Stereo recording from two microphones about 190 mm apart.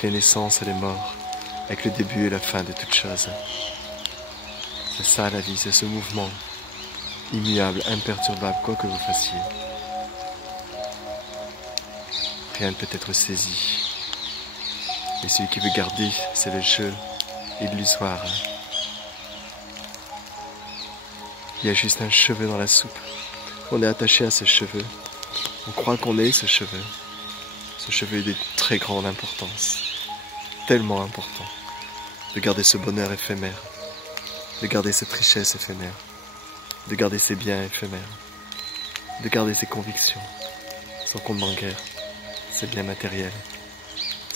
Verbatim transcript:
les naissances et les morts, avec le début et la fin de toutes choses. C'est ça la vie, c'est ce mouvement, immuable, imperturbable, quoi que vous fassiez. Rien ne peut être saisi. Et celui qui veut garder, c'est le jeu illusoire. Il y a juste un cheveu dans la soupe. On est attaché à ce cheveu. On croit qu'on est ce cheveu. Ce cheveu est de très grande importance. Tellement important. De garder ce bonheur éphémère. De garder cette richesse éphémère. De garder ses biens éphémères. De garder ses convictions. Son compte bancaire. Ses biens matériels.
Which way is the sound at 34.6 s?
10° left (ahead or behind).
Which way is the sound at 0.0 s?
10° left (ahead or behind).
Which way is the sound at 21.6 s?
5° left (ahead or behind).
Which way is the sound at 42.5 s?
10° left (ahead or behind).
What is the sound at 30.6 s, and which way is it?
Speech, 5° left (ahead or behind).